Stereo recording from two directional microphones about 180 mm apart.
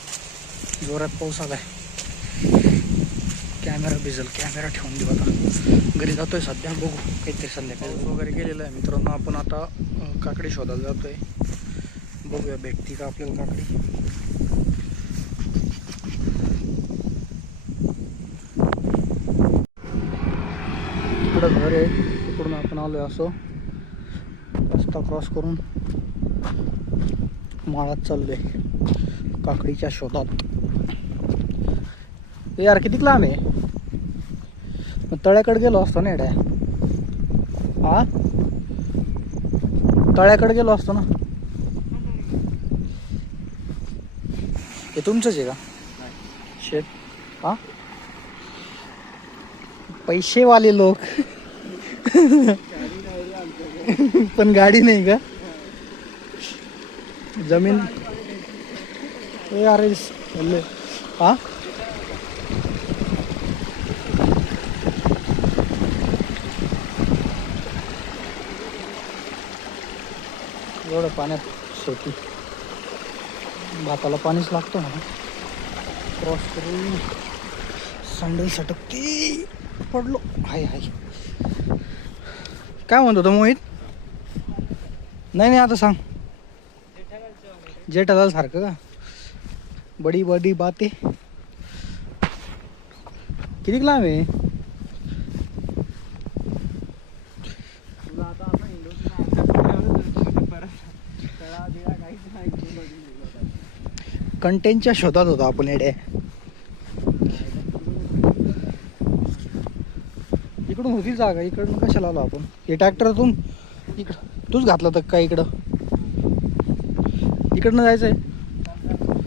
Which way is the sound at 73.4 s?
45° left (ahead or behind).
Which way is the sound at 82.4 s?
30° left (ahead or behind).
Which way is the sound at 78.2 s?
25° left (ahead or behind).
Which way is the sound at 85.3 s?
45° left (ahead or behind).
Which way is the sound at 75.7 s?
60° left (ahead or behind).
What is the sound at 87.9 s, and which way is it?
A man's voice, 40° left (ahead or behind).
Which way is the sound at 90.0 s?
25° left (ahead or behind).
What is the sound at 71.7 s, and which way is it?
Stream, 45° left (ahead or behind).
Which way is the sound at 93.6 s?
20° left (ahead or behind).